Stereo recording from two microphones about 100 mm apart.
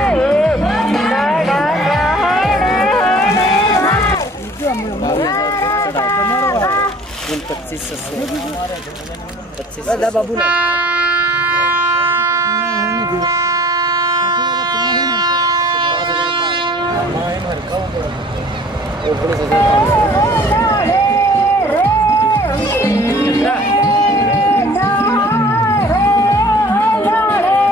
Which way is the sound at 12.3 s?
35° right (ahead or behind).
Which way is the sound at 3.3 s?
30° left (ahead or behind).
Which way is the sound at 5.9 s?
40° left (ahead or behind).